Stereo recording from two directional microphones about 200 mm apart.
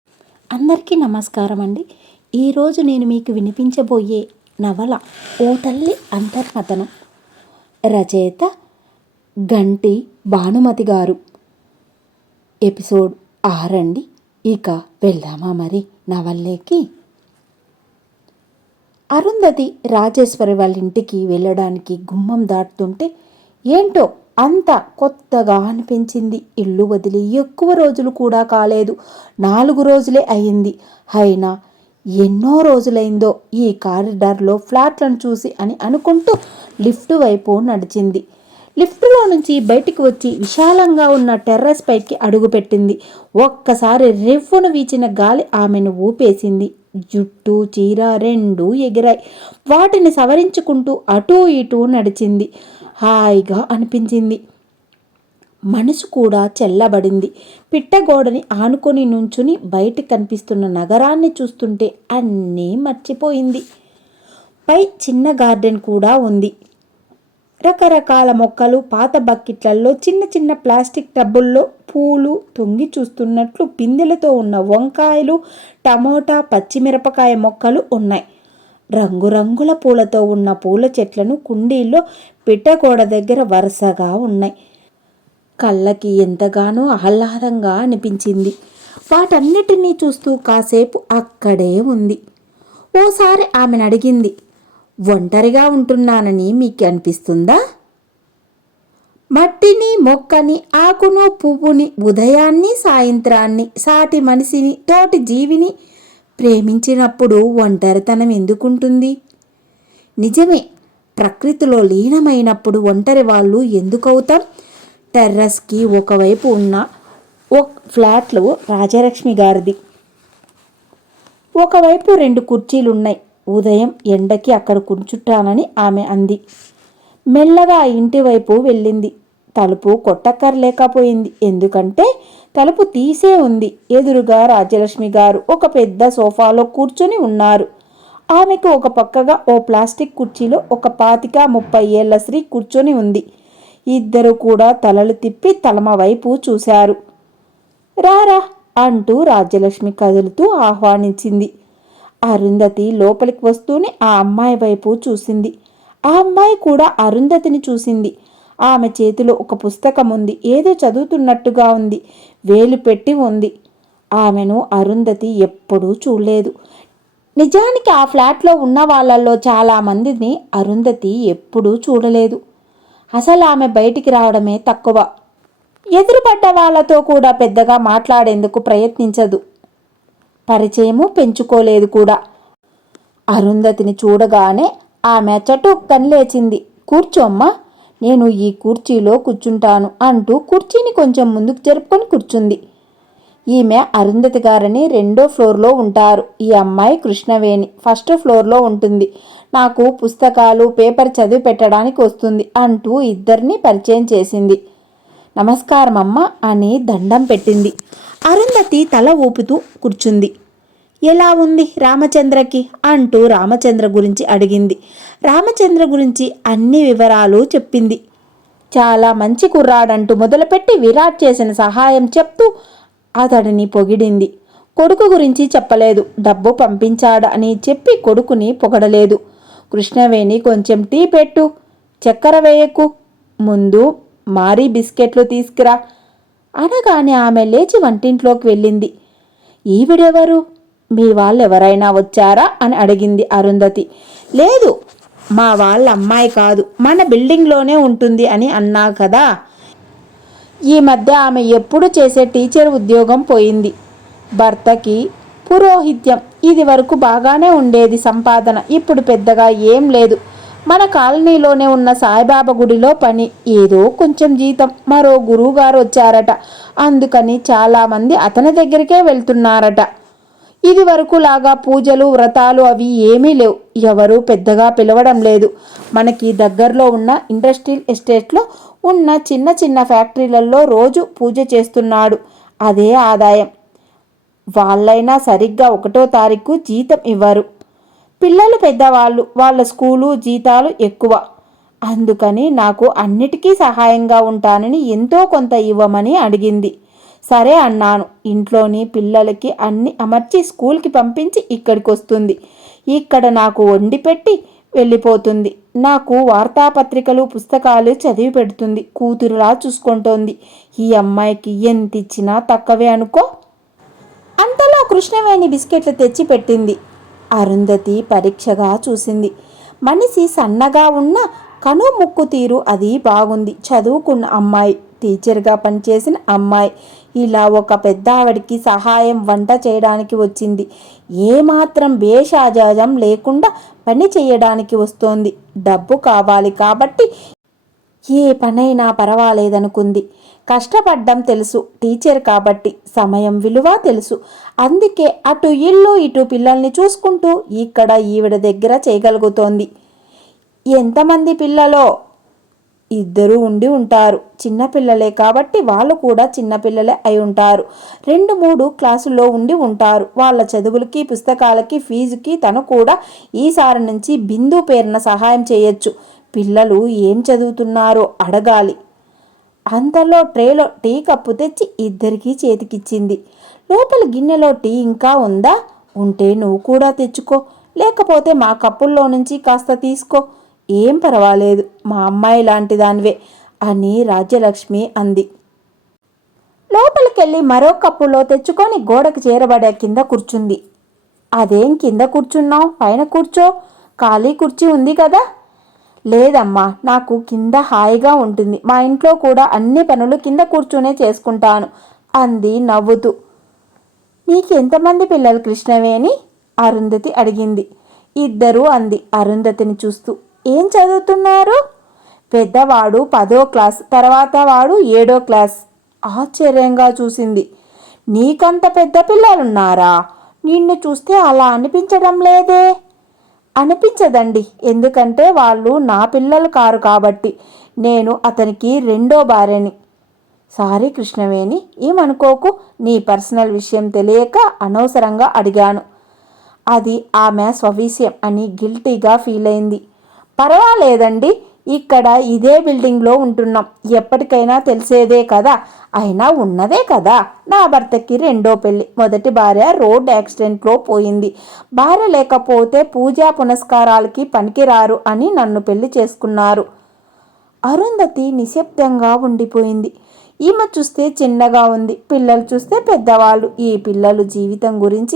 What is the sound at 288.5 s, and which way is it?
A woman's voice, 30° right (ahead or behind).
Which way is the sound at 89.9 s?
50° right (ahead or behind).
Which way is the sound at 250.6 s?
25° right (ahead or behind).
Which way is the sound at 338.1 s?
30° right (ahead or behind).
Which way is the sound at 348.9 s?
30° right (ahead or behind).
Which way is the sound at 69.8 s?
35° right (ahead or behind).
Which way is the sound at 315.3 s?
30° right (ahead or behind).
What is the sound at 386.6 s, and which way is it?
Speech, 25° right (ahead or behind).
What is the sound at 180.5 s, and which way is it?
Speech, 25° right (ahead or behind).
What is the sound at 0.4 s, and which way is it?
A woman's voice, 30° right (ahead or behind).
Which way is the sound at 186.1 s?
20° right (ahead or behind).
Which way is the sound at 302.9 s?
30° right (ahead or behind).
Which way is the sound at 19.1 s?
20° right (ahead or behind).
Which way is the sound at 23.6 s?
20° right (ahead or behind).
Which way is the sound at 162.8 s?
30° right (ahead or behind).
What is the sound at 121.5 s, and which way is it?
Speech, 25° right (ahead or behind).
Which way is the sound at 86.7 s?
50° right (ahead or behind).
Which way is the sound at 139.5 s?
30° right (ahead or behind).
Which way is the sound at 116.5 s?
35° right (ahead or behind).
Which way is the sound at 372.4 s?
35° right (ahead or behind).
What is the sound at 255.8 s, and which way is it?
A woman's voice, 25° right (ahead or behind).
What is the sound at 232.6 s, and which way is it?
A woman's voice, 20° right (ahead or behind).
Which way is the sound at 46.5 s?
25° right (ahead or behind).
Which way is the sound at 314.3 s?
30° right (ahead or behind).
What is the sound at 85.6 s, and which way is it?
A woman's voice, 30° right (ahead or behind).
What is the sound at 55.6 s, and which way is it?
Speech, 25° right (ahead or behind).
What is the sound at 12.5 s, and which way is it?
A woman's voice, 20° right (ahead or behind).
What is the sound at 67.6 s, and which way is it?
Speech, 35° right (ahead or behind).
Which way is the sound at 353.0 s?
30° right (ahead or behind).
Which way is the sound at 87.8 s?
25° right (ahead or behind).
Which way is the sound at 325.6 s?
30° right (ahead or behind).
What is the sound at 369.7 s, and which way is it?
Speech, 35° right (ahead or behind).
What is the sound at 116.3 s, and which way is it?
Speech, 45° right (ahead or behind).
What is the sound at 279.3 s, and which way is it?
A woman's voice, 25° right (ahead or behind).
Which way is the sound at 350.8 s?
30° right (ahead or behind).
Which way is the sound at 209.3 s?
35° right (ahead or behind).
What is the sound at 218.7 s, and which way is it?
Speech, 25° right (ahead or behind).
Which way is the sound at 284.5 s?
25° right (ahead or behind).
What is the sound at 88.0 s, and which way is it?
Speech, 55° right (ahead or behind).